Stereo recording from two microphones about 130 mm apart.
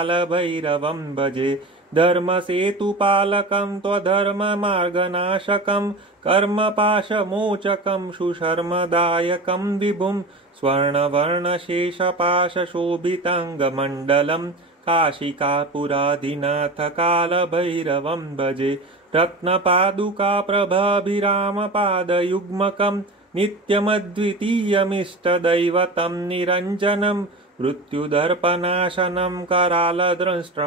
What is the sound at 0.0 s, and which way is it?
Speech, 40° right (ahead or behind).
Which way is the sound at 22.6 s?
45° right (ahead or behind).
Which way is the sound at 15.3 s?
45° right (ahead or behind).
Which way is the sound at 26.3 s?
45° right (ahead or behind).